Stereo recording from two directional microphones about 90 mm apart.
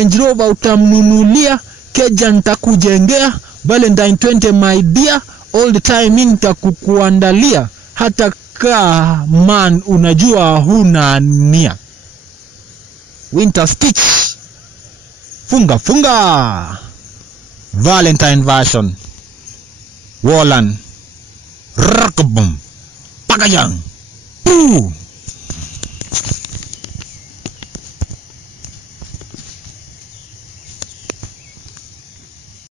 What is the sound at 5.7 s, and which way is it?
A man's voice, 30° right (ahead or behind).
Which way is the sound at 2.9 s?
30° right (ahead or behind).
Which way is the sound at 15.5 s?
15° right (ahead or behind).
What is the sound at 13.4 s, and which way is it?
Speech, 40° right (ahead or behind).